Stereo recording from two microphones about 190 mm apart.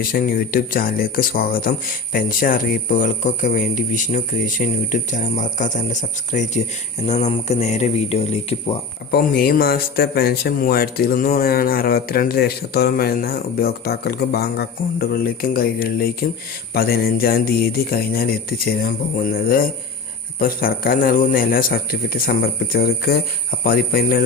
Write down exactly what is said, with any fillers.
Creation YouTube ചാനലിലേക്ക് സ്വാഗതം. Pension അറിയിപ്പുകൾക്കൊക്കെ വേണ്ടി വിഷ്ണു ക്രിയേഷൻ യൂട്യൂബ് ചാനൽ മറക്കാതെ തന്നെ സബ്സ്ക്രൈബ് ചെയ്യും. എന്നാൽ നമുക്ക് നേരെ വീഡിയോയിലേക്ക് പോവാം. അപ്പോൾ മെയ് മാസത്തെ പെൻഷൻ മൂവായിരത്തി ഇരുന്നൂറാണ്. അറുപത്തിരണ്ട് ലക്ഷത്തോളം വരുന്ന ഉപയോക്താക്കൾക്ക് ബാങ്ക് അക്കൗണ്ടുകളിലേക്കും കൈകളിലേക്കും പതിനഞ്ചാം തീയതി കഴിഞ്ഞാൽ എത്തിച്ചേരാൻ പോകുന്നത്. അപ്പോൾ സർക്കാർ നൽകുന്ന എല്ലാ സർട്ടിഫിക്കറ്റ് സമർപ്പിച്ചവർക്ക് അപ്പോൾ അതിപ്പോൾ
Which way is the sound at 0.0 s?
50° left (ahead or behind).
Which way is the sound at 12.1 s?
55° left (ahead or behind).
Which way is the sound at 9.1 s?
50° left (ahead or behind).